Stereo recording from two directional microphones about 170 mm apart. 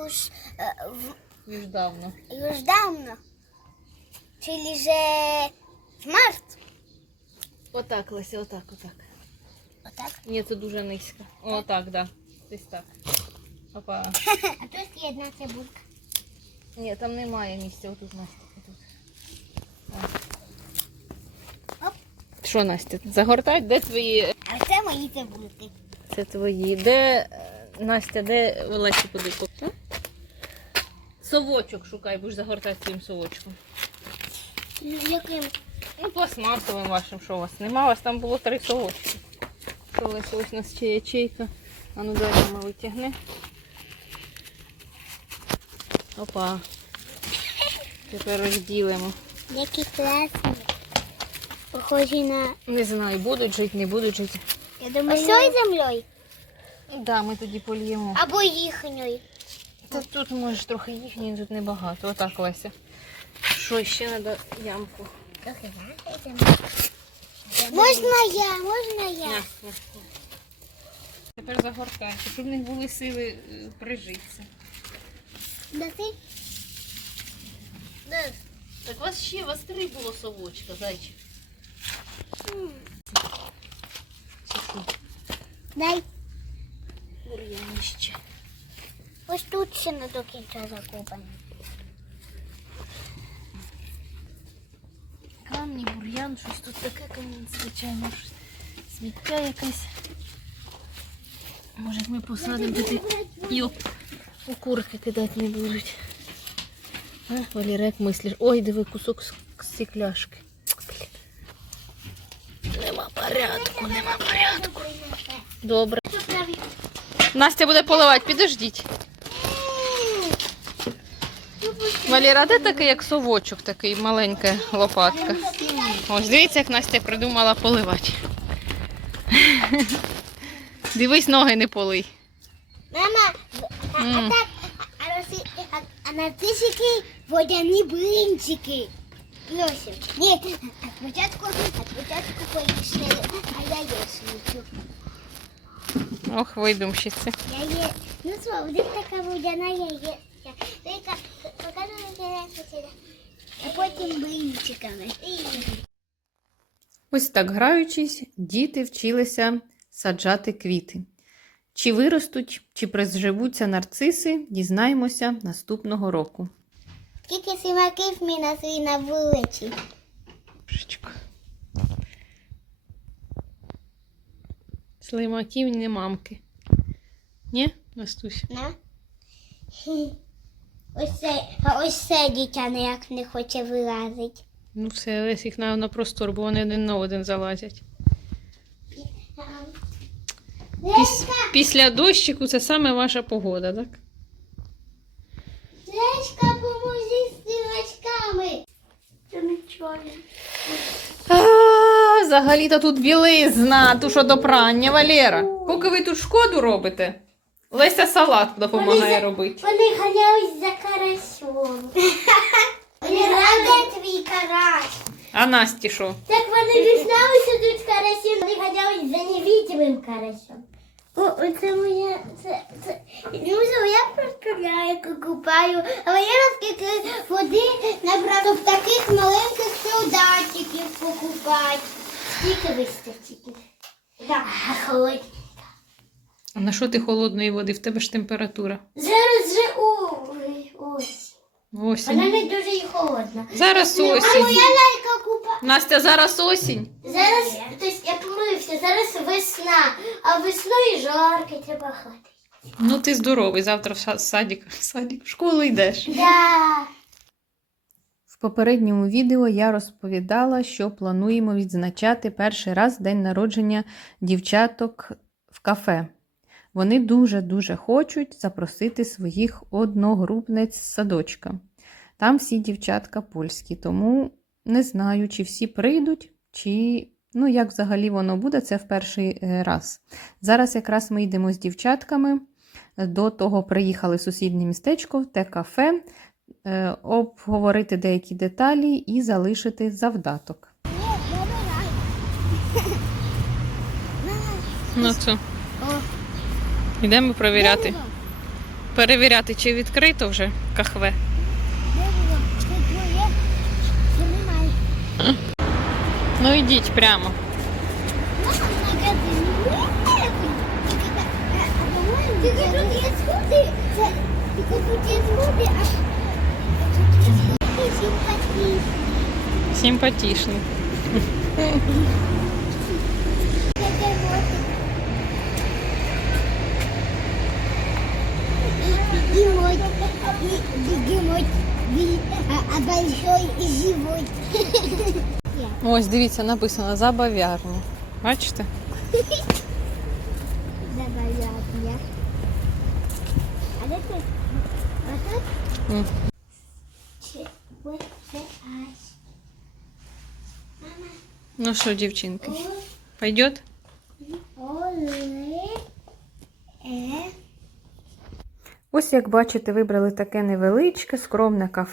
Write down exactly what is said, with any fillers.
Już, w, już dawno. Już dawno. Czyli, że w marcu. O так, Леся, o tak, o tak. O tak? Nie, to duża niska. O tak, da. To jest tak. Опа. А то jest jedna cebulka. Ні, там немає місця. Отут, Настя. Отут. Оп. Що, Настя, загортать? Де твої? А це мої цибульки. Це твої. Де, Настя, де Лесі подивку? Совочок шукай, будеш загортати цим совочком. Ну, яким? Ну, пластмасовим вашим, що у вас? Нема, у вас там було три совочки. Що, Леся, ось у нас ще ячейка. А ну дай мама витягни. Опа. Тепер розділимо. Які класні. Похожі на... Не знаю, будуть жити, не будуть жити. Я думаю, ось землею? Так, да, ми тоді поліємо. Або їхньою. Та тут може трохи їхньої, тут небагато. Отак, Леся. Що, ще треба ямку? Трохи ямку. Можна я, можна я. На, на. Тепер загортайте, щоб в них були сили прижитися. Да ти? Да. Так у вас ще, у вас три було совочка, зайчик. Дай. Бур'янище. Ось тут ще не до кінця закопані. Камні, бур'ян, щось тут таке камінь, звичайно, сміття якесь. Може ми посадимо, тоді йоп, окурки кидати не будуть. А, Валера, як мислиш? Ой, диви, кусок стекляшки. Нема порядку, нема порядку. Добре. Настя буде поливати, підождіть. Валера, де такий, як совочок, такий, маленька лопатка? Ось, дивіться, як Настя придумала поливати. Дивись, ноги не полий. Мама, а, mm. а так, а, а, а на тисики водяні блинчики. Лося, ні, а спочатку, а спочатку поїшли, а я їшничу. Ох, видумщиці. Я є, ну що, буде така водяна яєчня. Тільки покажу, як я хотіла. А потім блинчиками. Ось так граючись, діти вчилися саджати квіти. Чи виростуть, чи приживуться нарциси, дізнаємося наступного року. Скільки сімаків ми назвали на вулиці? Слимаків не мамки. Ні, Настусь? Не. Ось це, а ось це дитя ніяк не хоче вилазити. Ну все, Лесь їх на, на простор, бо вони один на один залазять. Піс, після дощику це саме ваша погода, так? Леська, поможи з дірочками. Це не чорне. Взагалі-то тут білизна, ту, що до прання, Валера. Поки ви тут шкоду робите, Леся салат допомагає вони робити. Вони ганяють за карасьом. Де твій карась? А Насті що? Так вони не знали, що тут карасі, вони ганяють за невидимим карасем. О, це моя, це, це, ну, я представляю, як купаю, а Валера скільки води набрав, щоб таких маленьких солдатиків покупати. Скільки вистачить? Так, холодненько. А на що ти холодної води? В тебе ж температура. Зараз же ось. Осінь. Вона не дуже і холодна. Зараз осінь. А моя лайка купа. Настя, зараз осінь. Зараз, тобто я помилився, зараз весна. А весною жарко, треба ходити. Ну ти здоровий, завтра в садик, в садик, в школу йдеш. Да. В попередньому відео я розповідала, що плануємо відзначати перший раз день народження дівчаток в кафе. Вони дуже-дуже хочуть запросити своїх одногрупниць з садочка. Там всі дівчатка польські, тому не знаю, чи всі прийдуть, чи, ну, як взагалі воно буде, це в перший раз. Зараз якраз ми йдемо з дівчатками, до того приїхали в сусіднє містечко, в те кафе, обговорити деякі деталі і залишити завдаток. Ну що? Йдемо перевіряти. Перевіряти, чи відкрито вже кафе. Ну йдіть прямо. Тільки тут є сходи. Тільки тут є сходи, а симпатичний. Симпатичний. А большой і живой. Ось, дивіться, написано «Забавярня». Бачите? Забавярня. А де ти? Отут? Ну що, дівчинки, пойдет? Ось, як бачите, вибрали таке невеличке, скромне кафе.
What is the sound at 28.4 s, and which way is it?
Speech, 45° right (ahead or behind).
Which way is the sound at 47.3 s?
85° left.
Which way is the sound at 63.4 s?
Centre (ahead or behind).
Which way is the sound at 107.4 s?
35° left (ahead or behind).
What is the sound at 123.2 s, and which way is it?
Speech, 10° left (ahead or behind).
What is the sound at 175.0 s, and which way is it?
Speech, 5° left (ahead or behind).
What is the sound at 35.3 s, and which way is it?
A child's voice, 50° left (ahead or behind).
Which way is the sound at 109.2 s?
15° left (ahead or behind).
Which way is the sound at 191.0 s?
5° left (ahead or behind).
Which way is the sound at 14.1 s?
Centre (ahead or behind).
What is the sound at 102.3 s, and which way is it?
Speech, 15° right (ahead or behind).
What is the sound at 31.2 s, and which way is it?
A woman's voice, 80° right.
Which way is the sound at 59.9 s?
15° right (ahead or behind).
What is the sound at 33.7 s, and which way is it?
Crumpling, 40° left (ahead or behind).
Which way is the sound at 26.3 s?
20° right (ahead or behind).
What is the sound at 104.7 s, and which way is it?
Speech, 25° left (ahead or behind).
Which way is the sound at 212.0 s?
35° left (ahead or behind).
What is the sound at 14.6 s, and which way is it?
Speech, 50° right (ahead or behind).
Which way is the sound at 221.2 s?
75° right (ahead or behind).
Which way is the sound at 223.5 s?
70° right (ahead or behind).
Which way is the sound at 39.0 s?
65° left (ahead or behind).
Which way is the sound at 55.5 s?
40° left (ahead or behind).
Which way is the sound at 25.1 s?
40° left (ahead or behind).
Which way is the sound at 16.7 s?
55° right (ahead or behind).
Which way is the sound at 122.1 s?
10° left (ahead or behind).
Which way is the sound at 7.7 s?
55° right (ahead or behind).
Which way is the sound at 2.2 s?
15° left (ahead or behind).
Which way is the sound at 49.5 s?
75° left (ahead or behind).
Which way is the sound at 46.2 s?
20° right (ahead or behind).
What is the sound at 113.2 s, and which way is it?
Chatter, 20° left (ahead or behind).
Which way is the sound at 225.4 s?
5° right (ahead or behind).